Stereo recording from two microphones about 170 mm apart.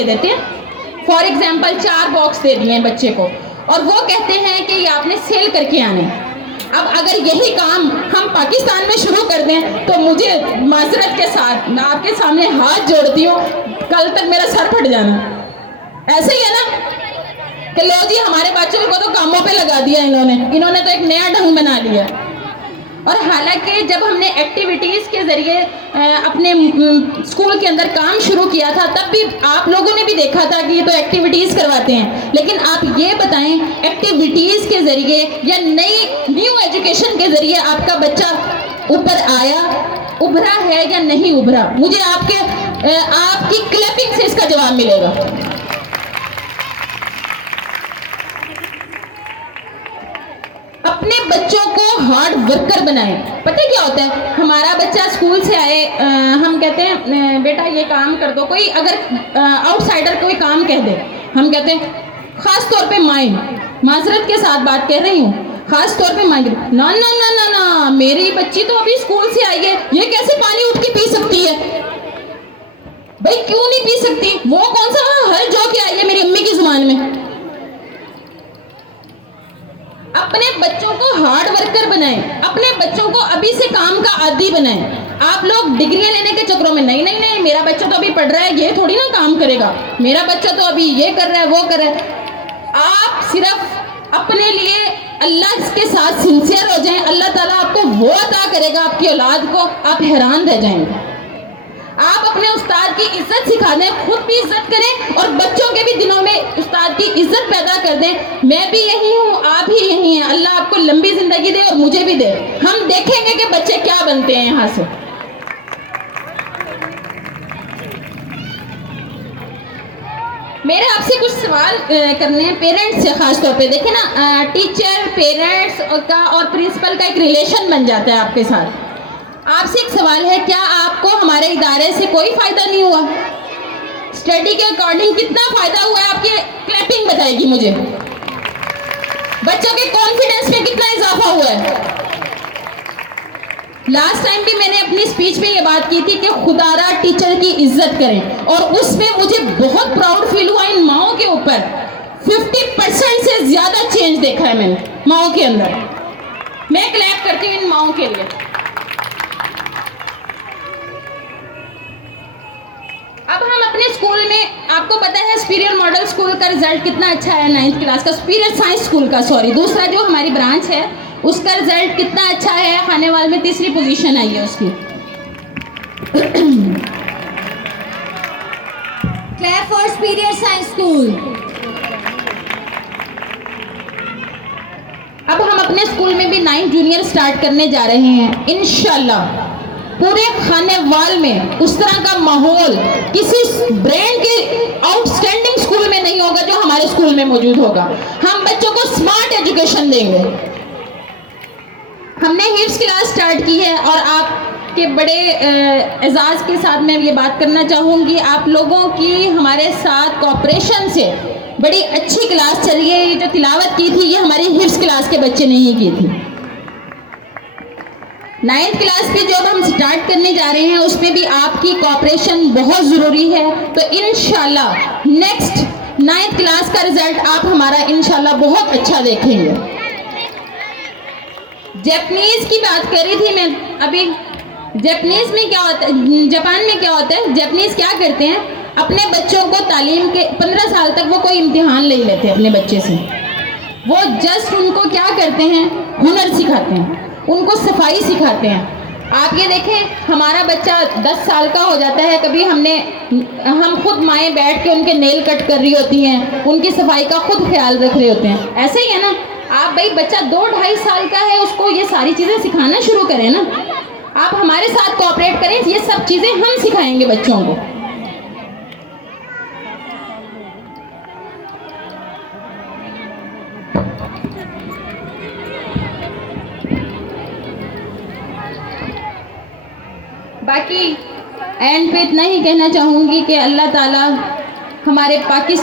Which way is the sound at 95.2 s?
60° right (ahead or behind).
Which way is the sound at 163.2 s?
65° right (ahead or behind).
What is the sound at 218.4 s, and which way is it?
A woman's voice, 65° right (ahead or behind).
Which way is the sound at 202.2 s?
60° right (ahead or behind).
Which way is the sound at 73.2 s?
65° right (ahead or behind).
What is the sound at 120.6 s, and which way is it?
A woman's voice, 60° right (ahead or behind).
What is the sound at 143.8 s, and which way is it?
A woman's voice, 65° right (ahead or behind).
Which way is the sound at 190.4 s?
60° right (ahead or behind).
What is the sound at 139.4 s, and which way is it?
Speech, 65° right (ahead or behind).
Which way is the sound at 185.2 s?
60° right (ahead or behind).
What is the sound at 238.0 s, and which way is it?
A woman's voice, 65° right (ahead or behind).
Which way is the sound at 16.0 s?
60° right (ahead or behind).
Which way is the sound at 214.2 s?
70° right (ahead or behind).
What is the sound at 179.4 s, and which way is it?
A woman's voice, 60° right (ahead or behind).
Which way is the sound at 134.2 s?
65° right (ahead or behind).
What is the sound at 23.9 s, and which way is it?
A woman's voice, 65° right (ahead or behind).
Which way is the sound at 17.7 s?
65° right (ahead or behind).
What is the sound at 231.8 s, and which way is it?
A woman's voice, 60° right (ahead or behind).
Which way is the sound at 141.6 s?
50° left (ahead or behind).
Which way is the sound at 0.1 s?
60° right (ahead or behind).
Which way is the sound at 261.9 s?
55° right (ahead or behind).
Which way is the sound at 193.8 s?
60° right (ahead or behind).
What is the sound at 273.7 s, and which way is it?
Basketball bounce, 60° right (ahead or behind).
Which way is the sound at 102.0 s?
60° right (ahead or behind).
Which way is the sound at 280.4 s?
60° right (ahead or behind).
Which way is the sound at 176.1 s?
60° right (ahead or behind).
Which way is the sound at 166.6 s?
60° right (ahead or behind).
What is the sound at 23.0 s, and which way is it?
A woman's voice, 65° right (ahead or behind).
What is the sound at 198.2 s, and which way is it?
A woman's voice, 60° right (ahead or behind).